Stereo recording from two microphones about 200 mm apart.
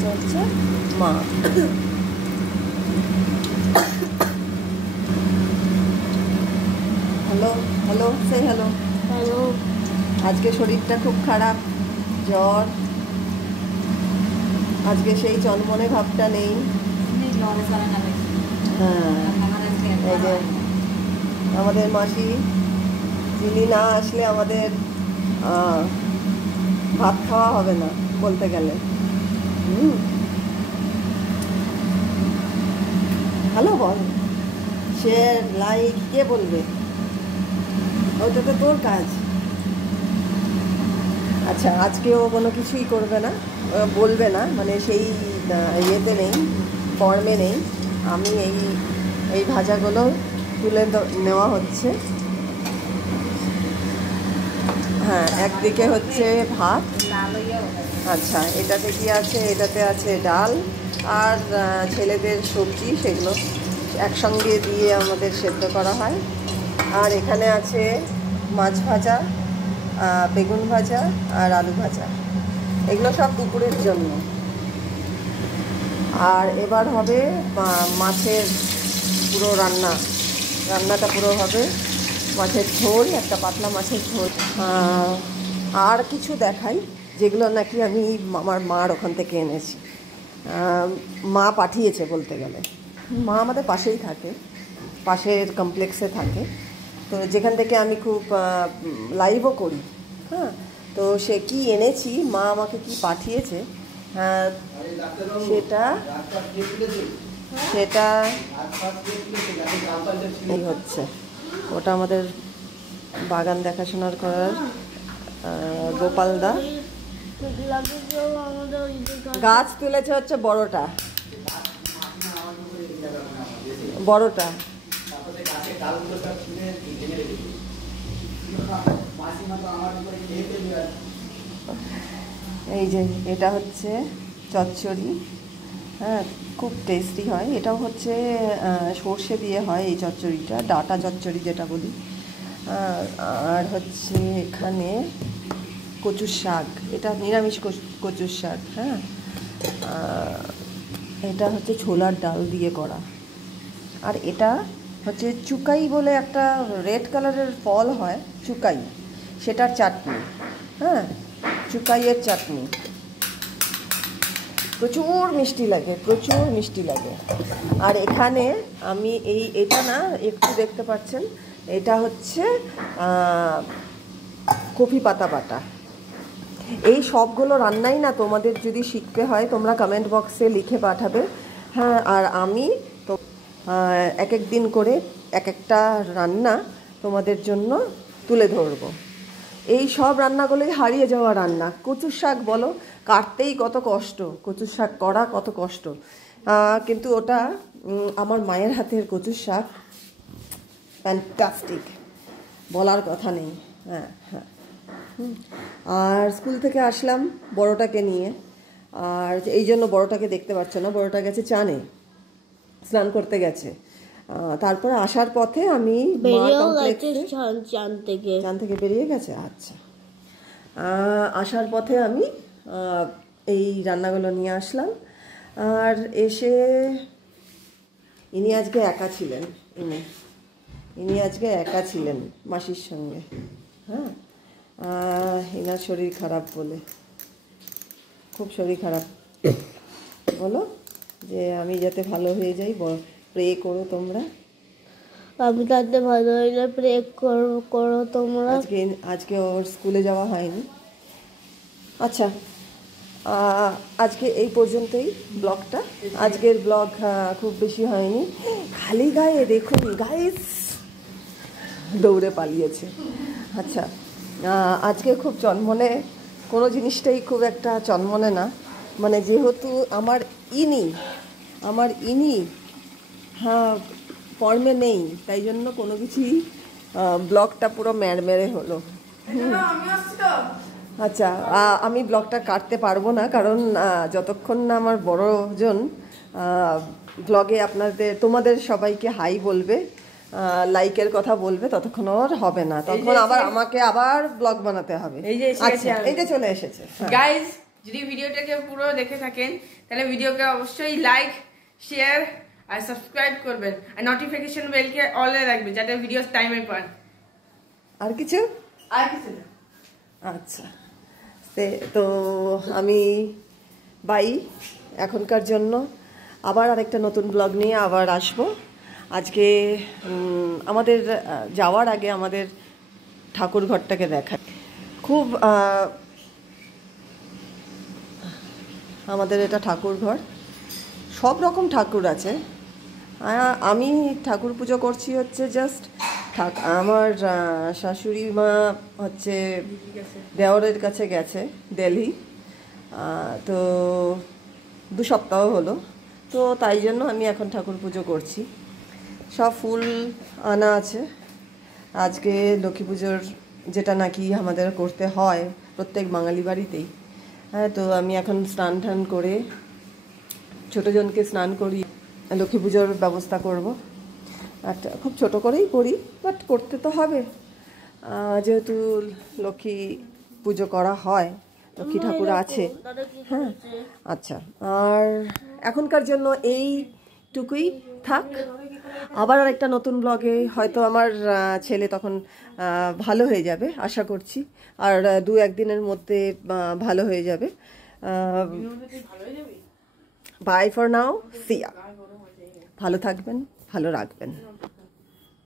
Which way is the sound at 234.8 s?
30° left (ahead or behind).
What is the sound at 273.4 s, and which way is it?
Speech, 35° left (ahead or behind).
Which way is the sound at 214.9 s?
10° left (ahead or behind).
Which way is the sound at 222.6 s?
25° left (ahead or behind).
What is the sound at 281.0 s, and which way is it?
A woman's voice, 15° left (ahead or behind).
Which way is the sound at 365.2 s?
10° left (ahead or behind).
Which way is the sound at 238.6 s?
30° left (ahead or behind).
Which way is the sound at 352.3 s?
5° right (ahead or behind).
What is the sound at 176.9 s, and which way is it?
A woman's voice, 10° left (ahead or behind).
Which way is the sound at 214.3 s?
30° left (ahead or behind).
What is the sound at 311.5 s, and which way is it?
A woman's voice, 15° left (ahead or behind).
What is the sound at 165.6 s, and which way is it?
A woman's voice, 20° left (ahead or behind).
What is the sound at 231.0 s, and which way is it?
Speech, 25° left (ahead or behind).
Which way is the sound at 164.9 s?
Centre (ahead or behind).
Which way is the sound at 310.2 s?
15° left (ahead or behind).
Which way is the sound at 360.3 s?
5° right (ahead or behind).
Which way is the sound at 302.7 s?
5° left (ahead or behind).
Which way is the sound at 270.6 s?
30° left (ahead or behind).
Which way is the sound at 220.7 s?
10° left (ahead or behind).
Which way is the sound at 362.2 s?
5° left (ahead or behind).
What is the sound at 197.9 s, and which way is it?
A woman's voice, 20° left (ahead or behind).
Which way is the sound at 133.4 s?
5° right (ahead or behind).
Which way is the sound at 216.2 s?
35° right (ahead or behind).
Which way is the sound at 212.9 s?
15° left (ahead or behind).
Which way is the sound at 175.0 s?
5° left (ahead or behind).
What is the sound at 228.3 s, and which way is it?
Speech, 25° left (ahead or behind).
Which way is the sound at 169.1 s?
10° right (ahead or behind).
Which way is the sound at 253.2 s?
20° left (ahead or behind).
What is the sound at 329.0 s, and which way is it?
Speech, centre (ahead or behind).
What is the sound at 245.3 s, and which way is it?
A woman's voice, 5° left (ahead or behind).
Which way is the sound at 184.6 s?
10° left (ahead or behind).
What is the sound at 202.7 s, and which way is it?
Speech, 25° left (ahead or behind).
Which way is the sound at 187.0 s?
10° left (ahead or behind).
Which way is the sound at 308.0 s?
15° left (ahead or behind).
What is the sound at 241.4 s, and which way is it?
Speech, 30° left (ahead or behind).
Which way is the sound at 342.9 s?
5° right (ahead or behind).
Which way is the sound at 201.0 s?
15° left (ahead or behind).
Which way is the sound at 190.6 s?
5° left (ahead or behind).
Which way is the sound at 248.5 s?
35° left (ahead or behind).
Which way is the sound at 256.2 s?
10° left (ahead or behind).